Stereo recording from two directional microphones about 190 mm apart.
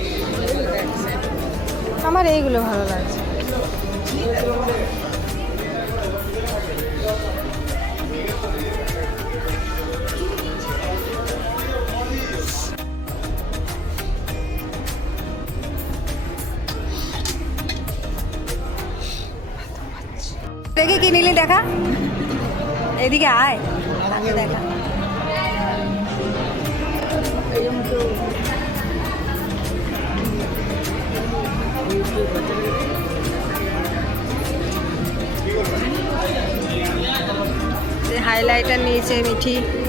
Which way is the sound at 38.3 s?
Centre (ahead or behind).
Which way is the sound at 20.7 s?
15° left (ahead or behind).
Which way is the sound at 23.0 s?
10° left (ahead or behind).